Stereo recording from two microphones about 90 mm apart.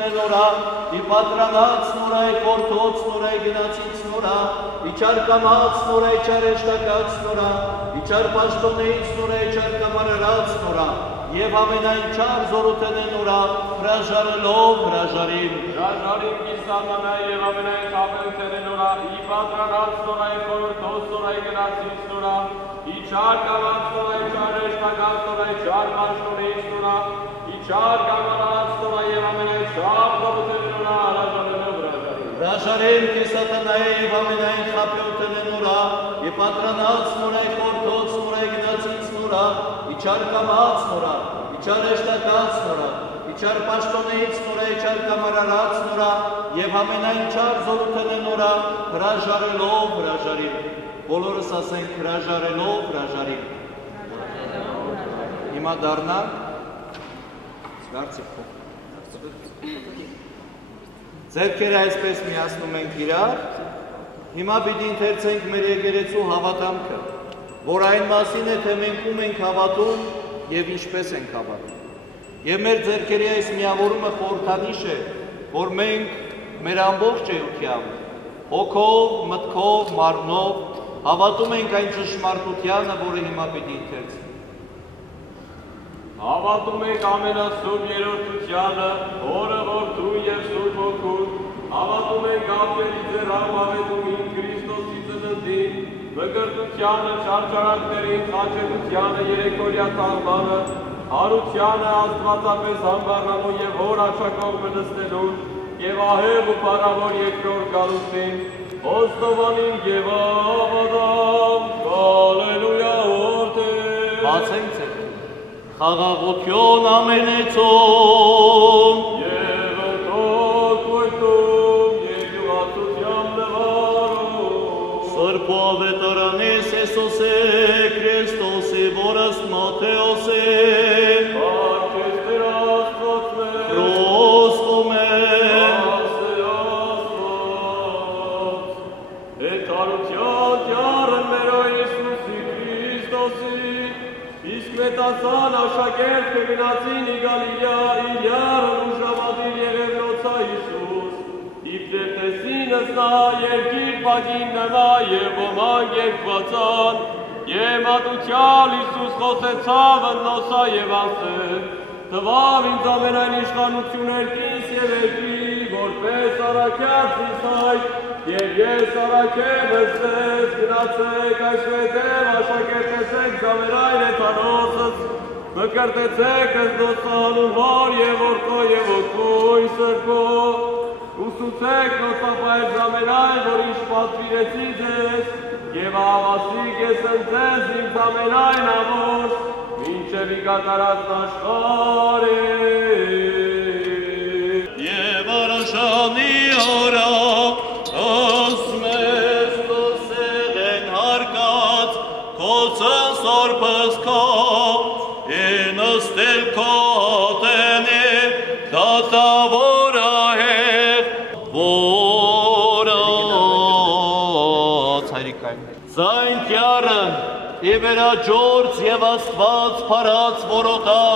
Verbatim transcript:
Նորա, իպատրամած նորա, կորթոց նորա, գնացից նորա, իչար կամած նորա, իչար էշտակած նորա, իչար պաշտոնեից նորա, իչար կամարարած նորա, և ամենայն չար զորութեն է նորա, հրաժարելով հրաժարիմ։ Հրաժարիմ կիսանանա և ամենայն խապենթեն է նորա, իպատրանած նորա, կորթոց նորա, գնացից նորա, իչար կամած նորա, իչար էշտակած նորա, իչար պաշտոնեից նորա, իչար կամարարած նորա և ամենայն չար զորութեն է նորա, հրաժարելով հրաժարիմ։ Հրաժարիմ կիսատանայ և ամենայն խապյութեն է նորա, իպատրանած նորա, կորթոց նորա, գնացից նորա, իչար կամած նորա, իչար էշտակած նորա, իչար պաշտոնեից նորա, իչար կամարարած նորա և ամենայն չար զորութեն է նորա, հրաժարելով հրաժարիմ։ Բոլորս ասենք հրաժարելով հրաժարիմ։ Հիմա դառնանք դարձիկ փոխ։ Ձեռքերը այսպես միացնում ենք իրար, հիմա պիտի ընթերցենք մեր եկեղեցու հավատամքը, որ այն մասին է, թե մենք ում ենք հավատում և ինչպես ենք հավատում։ Եվ մեր ձեռքերի այս միավորումը խորհրդանիշ է, որ մենք մեր ամբողջ էությամբ, հոգով, մտքով, մարմնով հավատում ենք այն ճշմարտությանը, որը հիմա պիտի ընթերցնենք։ Հավատում ենք ամենասուրբ երրորդությանը, Հորը, Որդուն և Սուրբ Հոգուն, հավատում ենք ափերի ձեռամբ ավետումին, Քրիստոսի ծննդին, մկրտությանը, չարչարանքներին, խաչելությանը, երեկորյա ծաղմանը, հարությանը, աստվածապես համբարնալու և հոր աջակողմը նստելուն, և ահեղ ու փառավոր երկրորդ գալուստին, խոստովանիմ և հավատամ, հալելույա որդի։ Բացենք ձեր խաղաղություն ամենեցում և ընթոք կույտում և յուղացությամբ լվարում Սրբո ավետարանես Հեսոսե Քրիստոսի որս Մաթեոսե Պարքես Տեր Աստվածմե Պրոստում է Ասե Աստված Էթարության ճարն մեր այն Իսուսի Քրիստոսի Իսկ մետացան աշակերտ կգնացին իգալիլյա, իլյարն ու ժամադիր եղևնոցա Իսուս, իպտև տեսինս նա երկիր պագին նմա և ոմանք երկվածան, և մատուցյալ Իսուս խոսեցավ ըննոսա և ասել, թվավ ինձ ամենայն իշխանություն երկիս և երկրի, որպես առաքյաց Իսայ, և ես առաքեմ ըստես, գնացեք այսվետև աշակերտեցեք զամերայն էթանոսս, մկրտեցեք ըստոսանուն հոր և որդո և ոտքույն սրբո, ուսուցեք նոսապայր զամերայն, որ ինչ պատվիրեցի ձեզ, և ավասիկ ես ընձեզ ինձ ամենայն ամոս, մինչև իկատարած աշխարհի և առաշանի օրա ասմես տոսեղ են հարկած կոցն սորպս կա ենստել կոտեն է դատավոր ահեղ որած հայրիկային զայն կյարն իվերա ջորձ և աստված պարած որոտա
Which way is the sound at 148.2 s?
40° right (ahead or behind).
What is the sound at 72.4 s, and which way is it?
A man's voice, 30° right (ahead or behind).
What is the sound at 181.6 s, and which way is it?
A man's voice, 35° right (ahead or behind).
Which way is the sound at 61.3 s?
30° right (ahead or behind).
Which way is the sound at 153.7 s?
20° right (ahead or behind).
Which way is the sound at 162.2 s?
25° right (ahead or behind).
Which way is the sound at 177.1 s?
35° right (ahead or behind).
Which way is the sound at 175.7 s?
35° right (ahead or behind).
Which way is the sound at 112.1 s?
25° right (ahead or behind).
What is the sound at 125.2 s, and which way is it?
Chant, 30° right (ahead or behind).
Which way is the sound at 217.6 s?
15° right (ahead or behind).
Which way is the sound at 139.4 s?
35° right (ahead or behind).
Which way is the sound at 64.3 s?
35° right (ahead or behind).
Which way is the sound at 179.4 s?
35° right (ahead or behind).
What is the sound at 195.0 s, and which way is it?
Music, 5° right (ahead or behind).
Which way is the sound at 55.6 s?
30° right (ahead or behind).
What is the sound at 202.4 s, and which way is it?
Chant, centre (ahead or behind).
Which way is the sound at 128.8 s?
35° right (ahead or behind).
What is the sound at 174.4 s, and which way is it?
Chant, 35° right (ahead or behind).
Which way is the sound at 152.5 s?
25° right (ahead or behind).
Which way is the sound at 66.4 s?
35° right (ahead or behind).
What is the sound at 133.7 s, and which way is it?
Music, 30° right (ahead or behind).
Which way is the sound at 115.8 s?
20° right (ahead or behind).